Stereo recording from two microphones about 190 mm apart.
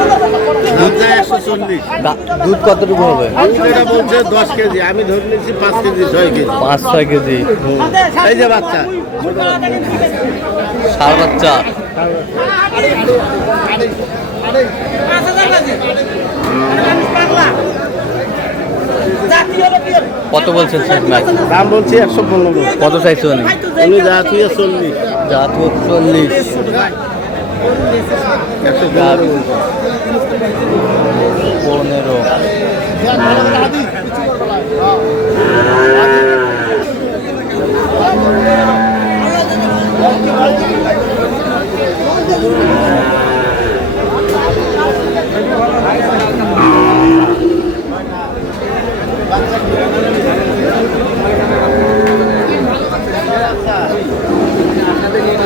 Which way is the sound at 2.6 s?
15° left (ahead or behind).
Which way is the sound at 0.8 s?
70° left (ahead or behind).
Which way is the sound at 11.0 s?
Centre (ahead or behind).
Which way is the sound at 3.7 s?
65° left (ahead or behind).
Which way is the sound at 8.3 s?
60° left (ahead or behind).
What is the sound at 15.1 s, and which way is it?
Speech, 65° left (ahead or behind).